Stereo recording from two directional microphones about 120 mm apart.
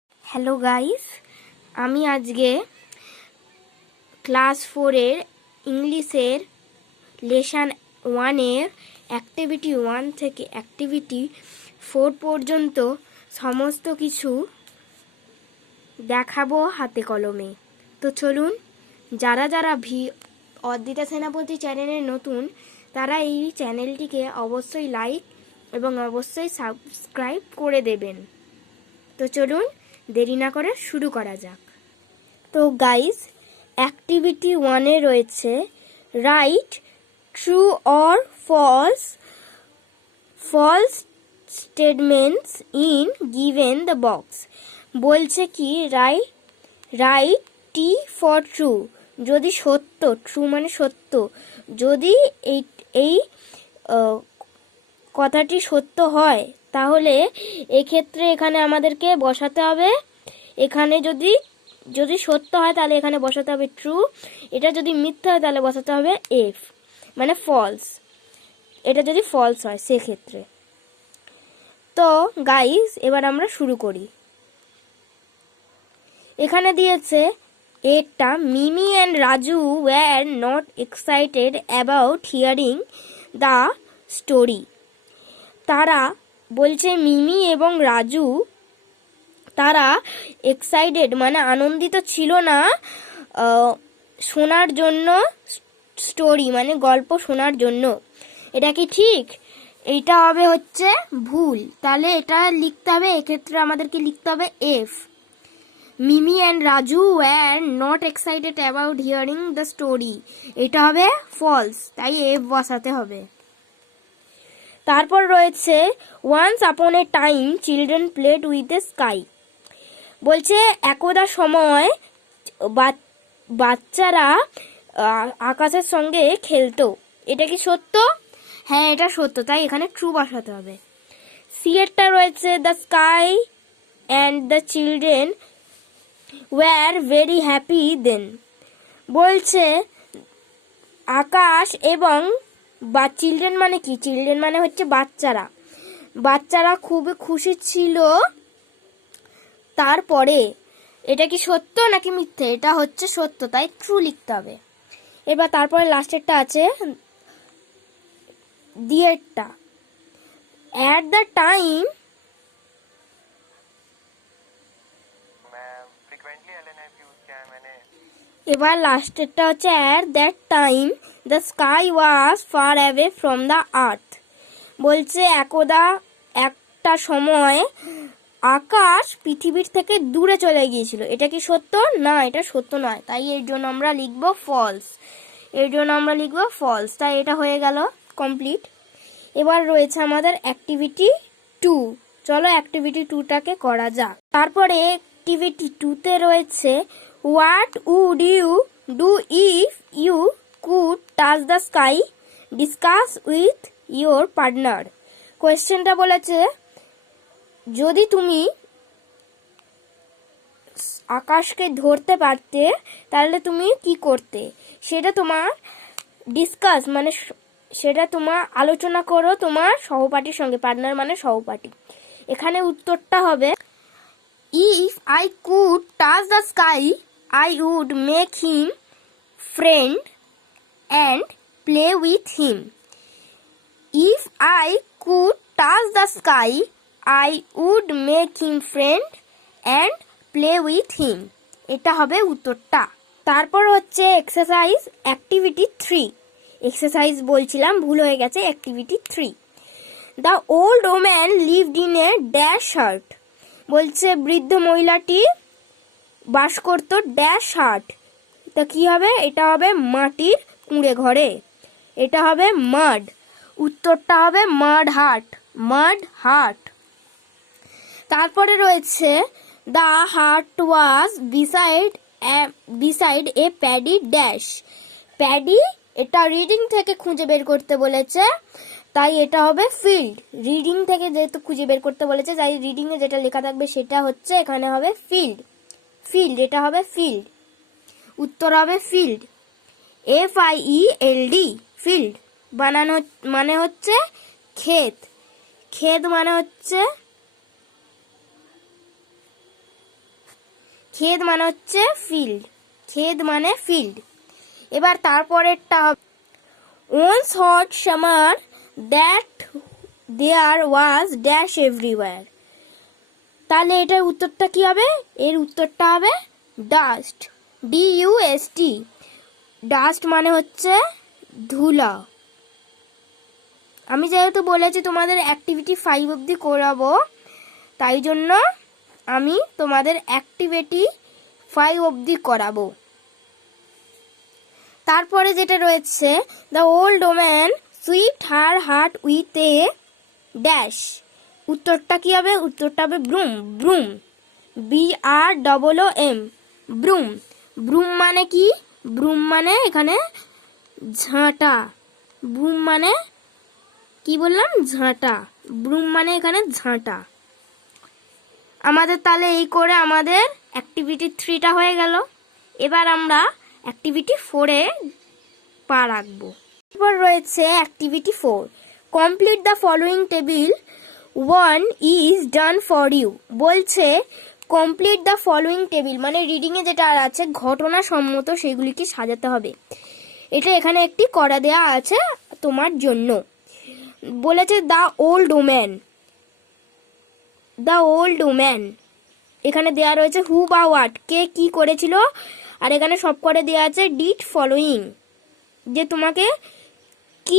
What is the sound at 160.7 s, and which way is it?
A woman's voice, 25° left (ahead or behind).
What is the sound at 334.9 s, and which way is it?
Speech, 25° left (ahead or behind).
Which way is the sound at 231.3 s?
20° left (ahead or behind).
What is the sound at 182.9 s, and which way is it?
A woman's voice, 30° left (ahead or behind).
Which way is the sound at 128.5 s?
30° left (ahead or behind).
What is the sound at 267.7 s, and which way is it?
Speech, 30° left (ahead or behind).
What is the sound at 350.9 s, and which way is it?
Speech, 30° left (ahead or behind).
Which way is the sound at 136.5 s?
20° left (ahead or behind).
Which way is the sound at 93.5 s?
15° left (ahead or behind).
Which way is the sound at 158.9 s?
25° left (ahead or behind).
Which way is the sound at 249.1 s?
25° left (ahead or behind).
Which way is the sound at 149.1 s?
20° left (ahead or behind).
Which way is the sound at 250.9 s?
20° left (ahead or behind).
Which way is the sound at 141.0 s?
20° left (ahead or behind).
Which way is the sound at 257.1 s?
20° left (ahead or behind).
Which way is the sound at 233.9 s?
25° left (ahead or behind).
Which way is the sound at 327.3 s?
25° left (ahead or behind).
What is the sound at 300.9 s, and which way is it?
Speech, 25° left (ahead or behind).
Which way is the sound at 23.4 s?
15° left (ahead or behind).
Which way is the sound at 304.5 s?
30° left (ahead or behind).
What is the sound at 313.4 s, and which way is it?
A woman's voice, 30° left (ahead or behind).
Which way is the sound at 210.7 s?
25° left (ahead or behind).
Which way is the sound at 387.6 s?
25° left (ahead or behind).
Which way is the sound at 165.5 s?
20° right (ahead or behind).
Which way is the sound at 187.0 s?
20° left (ahead or behind).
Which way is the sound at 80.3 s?
10° left (ahead or behind).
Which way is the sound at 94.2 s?
15° left (ahead or behind).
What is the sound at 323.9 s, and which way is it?
A woman's voice, 30° left (ahead or behind).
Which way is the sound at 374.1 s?
20° left (ahead or behind).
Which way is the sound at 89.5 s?
15° left (ahead or behind).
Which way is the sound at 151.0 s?
10° left (ahead or behind).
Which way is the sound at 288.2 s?
25° left (ahead or behind).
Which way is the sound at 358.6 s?
25° left (ahead or behind).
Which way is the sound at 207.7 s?
20° left (ahead or behind).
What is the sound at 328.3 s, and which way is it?
Speech, 30° left (ahead or behind).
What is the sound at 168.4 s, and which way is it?
A woman's voice, 20° left (ahead or behind).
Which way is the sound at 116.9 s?
15° left (ahead or behind).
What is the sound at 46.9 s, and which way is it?
A woman's voice, 20° left (ahead or behind).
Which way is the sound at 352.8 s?
40° left (ahead or behind).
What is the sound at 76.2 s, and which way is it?
A woman's voice, 20° left (ahead or behind).